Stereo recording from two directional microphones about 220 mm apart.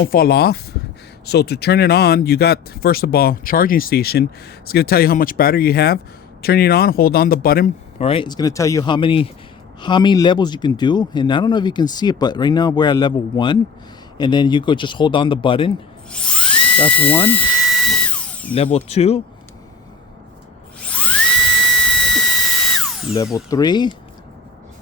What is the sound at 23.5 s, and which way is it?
Speech, 20° left (ahead or behind).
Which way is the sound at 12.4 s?
20° left (ahead or behind).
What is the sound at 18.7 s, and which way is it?
Speech, 30° left (ahead or behind).